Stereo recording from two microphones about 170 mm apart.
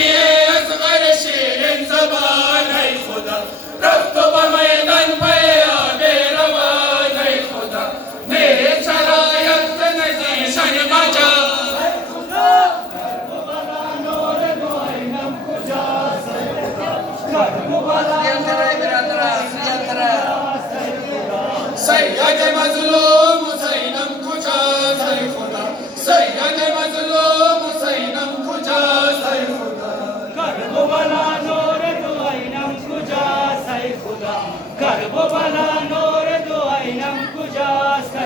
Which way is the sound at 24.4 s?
25° right (ahead or behind).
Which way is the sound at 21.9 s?
20° right (ahead or behind).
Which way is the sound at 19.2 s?
20° right (ahead or behind).